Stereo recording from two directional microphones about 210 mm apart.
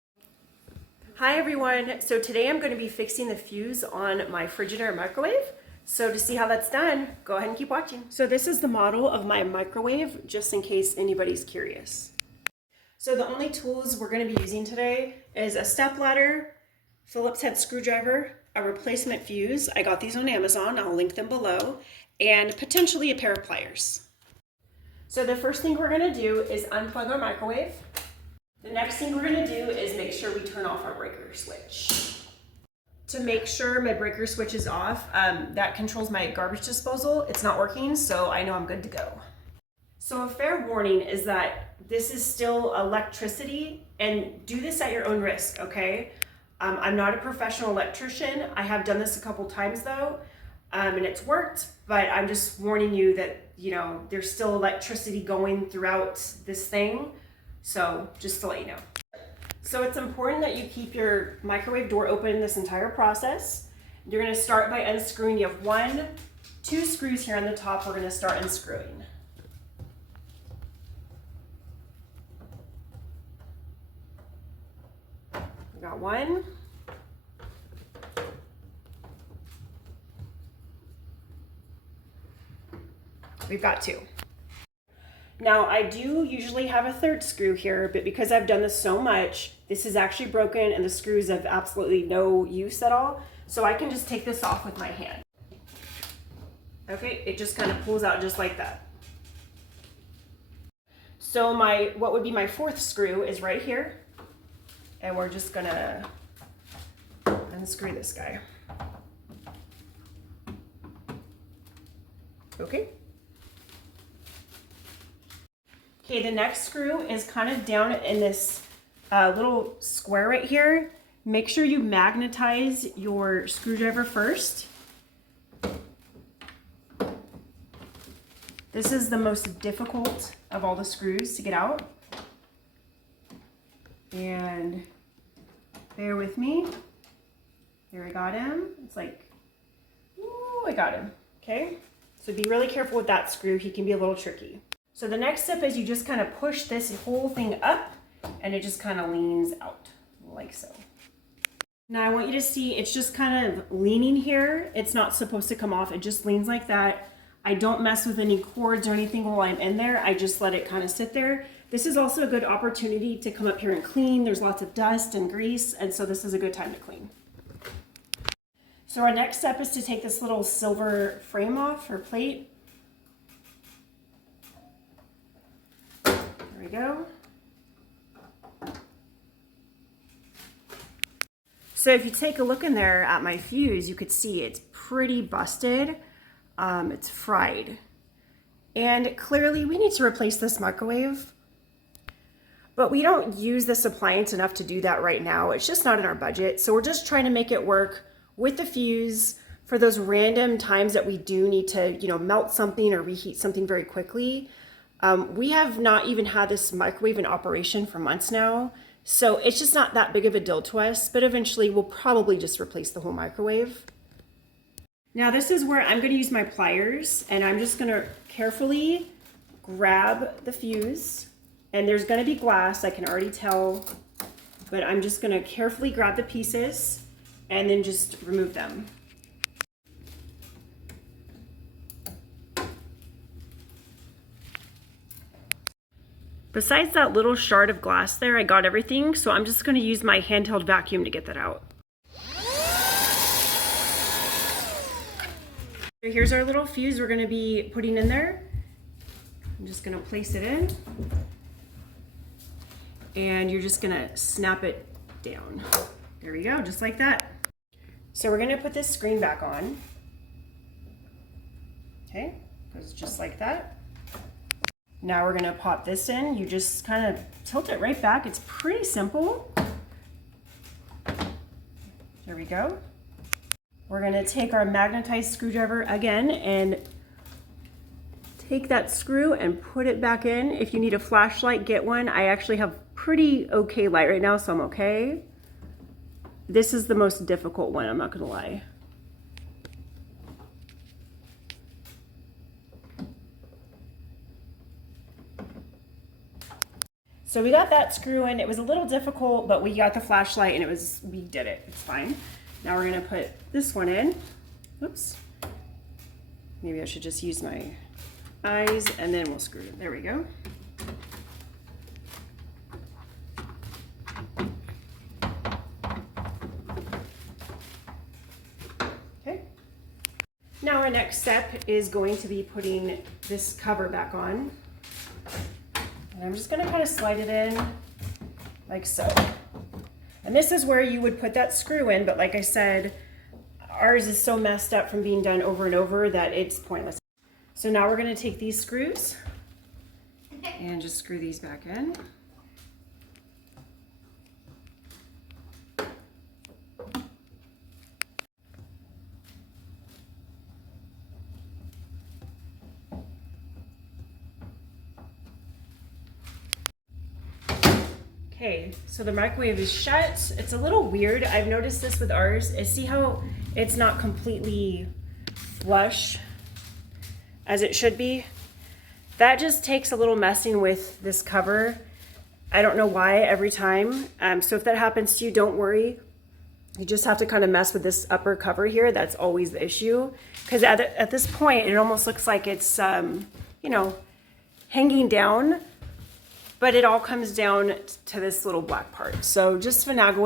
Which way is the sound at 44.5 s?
Centre (ahead or behind).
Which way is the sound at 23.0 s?
45° left (ahead or behind).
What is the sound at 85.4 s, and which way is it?
A woman's voice, centre (ahead or behind).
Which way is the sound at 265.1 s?
35° right (ahead or behind).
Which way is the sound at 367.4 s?
5° right (ahead or behind).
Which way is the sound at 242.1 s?
25° right (ahead or behind).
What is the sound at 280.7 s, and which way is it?
Speech, 50° right (ahead or behind).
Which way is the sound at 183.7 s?
15° right (ahead or behind).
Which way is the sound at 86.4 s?
35° right (ahead or behind).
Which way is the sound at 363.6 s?
45° right (ahead or behind).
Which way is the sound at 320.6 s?
40° right (ahead or behind).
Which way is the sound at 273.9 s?
35° right (ahead or behind).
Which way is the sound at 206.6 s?
20° right (ahead or behind).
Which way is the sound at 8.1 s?
45° left (ahead or behind).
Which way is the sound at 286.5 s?
40° right (ahead or behind).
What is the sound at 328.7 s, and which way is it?
A woman's voice, 45° right (ahead or behind).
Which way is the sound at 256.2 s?
50° right (ahead or behind).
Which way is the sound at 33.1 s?
Centre (ahead or behind).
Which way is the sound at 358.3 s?
55° right (ahead or behind).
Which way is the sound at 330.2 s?
45° right (ahead or behind).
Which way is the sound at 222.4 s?
40° left (ahead or behind).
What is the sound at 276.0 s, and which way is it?
Speech, 30° right (ahead or behind).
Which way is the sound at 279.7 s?
Centre (ahead or behind).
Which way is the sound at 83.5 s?
50° left (ahead or behind).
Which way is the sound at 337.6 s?
40° left (ahead or behind).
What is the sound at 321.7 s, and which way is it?
A woman's voice, 45° right (ahead or behind).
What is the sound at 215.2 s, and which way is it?
Speech, 45° left (ahead or behind).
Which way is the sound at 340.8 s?
55° left (ahead or behind).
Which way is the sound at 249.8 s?
50° right (ahead or behind).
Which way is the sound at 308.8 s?
35° left (ahead or behind).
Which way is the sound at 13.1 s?
20° left (ahead or behind).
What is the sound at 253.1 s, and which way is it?
Speech, 55° right (ahead or behind).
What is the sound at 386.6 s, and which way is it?
Speech, 5° right (ahead or behind).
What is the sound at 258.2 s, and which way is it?
A woman's voice, 40° left (ahead or behind).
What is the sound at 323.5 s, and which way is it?
A woman's voice, 50° right (ahead or behind).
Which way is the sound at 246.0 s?
60° right (ahead or behind).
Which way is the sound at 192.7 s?
15° right (ahead or behind).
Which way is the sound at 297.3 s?
30° left (ahead or behind).